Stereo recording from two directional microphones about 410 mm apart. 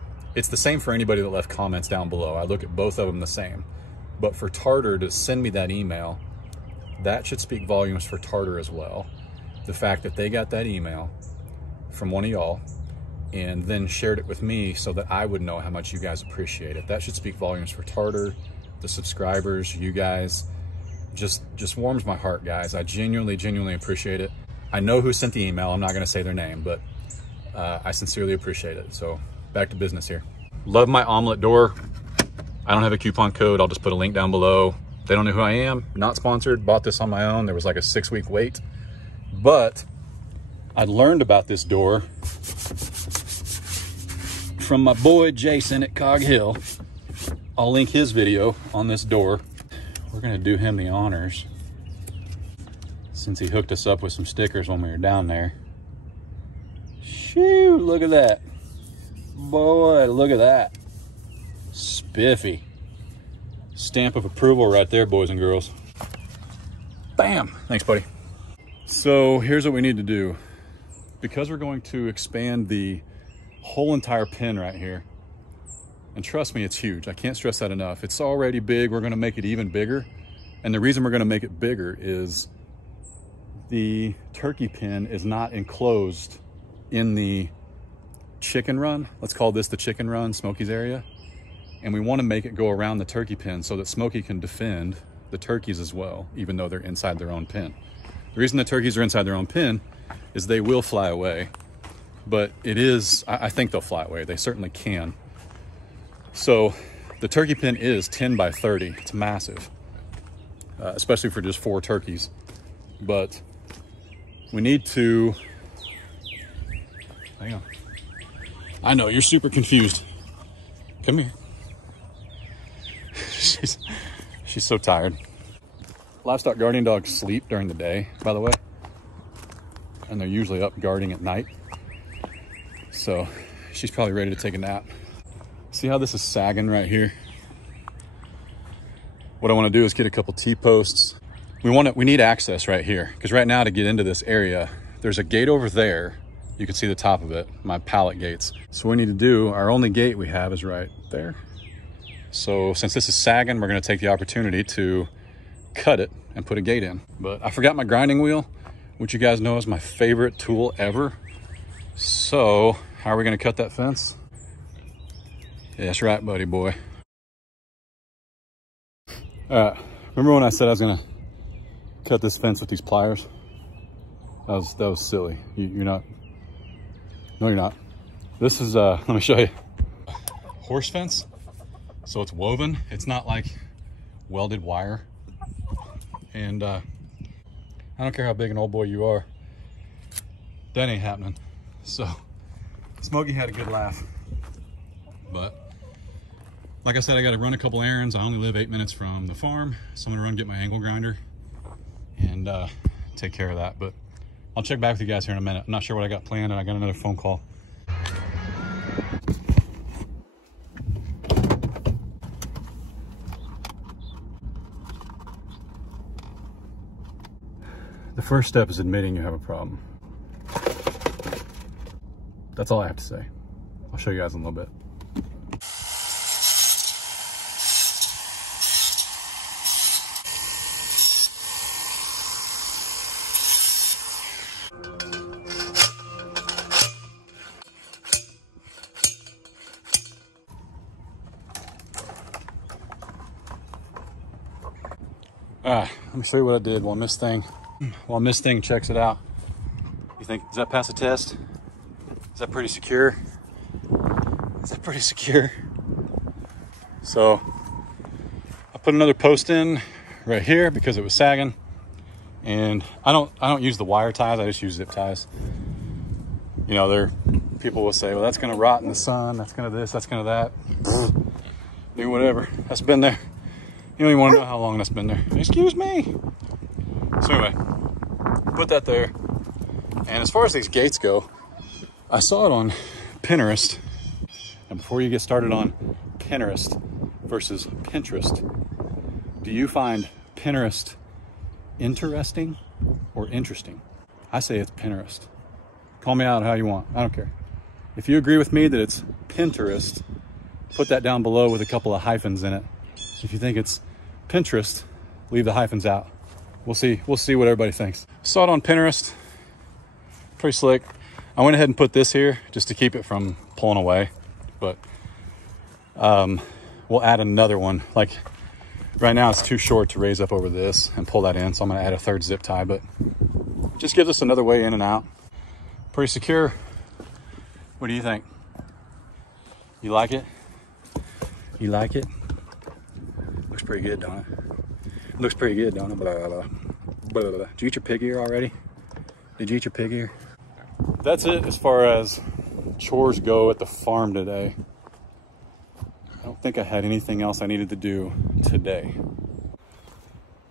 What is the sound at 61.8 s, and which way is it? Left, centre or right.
Speech, centre.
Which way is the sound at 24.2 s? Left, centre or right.
Centre.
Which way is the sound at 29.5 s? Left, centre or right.
Centre.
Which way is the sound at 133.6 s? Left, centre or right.
Centre.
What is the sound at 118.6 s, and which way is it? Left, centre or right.
Speech, centre.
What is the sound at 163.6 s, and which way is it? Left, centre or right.
Speech, centre.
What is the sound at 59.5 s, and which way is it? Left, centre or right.
Speech, centre.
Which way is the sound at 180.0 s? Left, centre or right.
Centre.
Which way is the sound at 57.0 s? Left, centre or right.
Centre.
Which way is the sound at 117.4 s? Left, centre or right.
Centre.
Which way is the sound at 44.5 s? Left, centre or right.
Centre.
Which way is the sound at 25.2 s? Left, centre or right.
Centre.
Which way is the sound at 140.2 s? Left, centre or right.
Centre.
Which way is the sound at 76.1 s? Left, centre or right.
Centre.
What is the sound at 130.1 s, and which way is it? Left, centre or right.
Speech, centre.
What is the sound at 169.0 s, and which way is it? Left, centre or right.
Speech, centre.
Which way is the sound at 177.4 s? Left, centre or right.
Centre.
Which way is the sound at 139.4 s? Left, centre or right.
Centre.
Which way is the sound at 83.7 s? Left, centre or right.
Centre.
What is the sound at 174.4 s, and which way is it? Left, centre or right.
Speech, centre.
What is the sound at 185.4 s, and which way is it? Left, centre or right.
Fowl, centre.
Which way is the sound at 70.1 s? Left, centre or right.
Centre.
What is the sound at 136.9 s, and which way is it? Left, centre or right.
Speech, left.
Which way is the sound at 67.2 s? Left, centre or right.
Centre.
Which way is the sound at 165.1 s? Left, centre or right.
Centre.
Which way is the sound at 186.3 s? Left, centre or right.
Centre.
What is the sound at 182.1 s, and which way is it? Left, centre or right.
Speech, centre.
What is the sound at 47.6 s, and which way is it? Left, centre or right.
Speech, centre.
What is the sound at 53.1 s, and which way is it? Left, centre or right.
Speech, centre.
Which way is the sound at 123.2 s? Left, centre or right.
Centre.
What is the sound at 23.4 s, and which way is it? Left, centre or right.
Speech, left.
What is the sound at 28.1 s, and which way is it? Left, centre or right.
Speech, left.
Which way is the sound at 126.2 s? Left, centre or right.
Centre.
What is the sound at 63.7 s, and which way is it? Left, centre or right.
Speech, centre.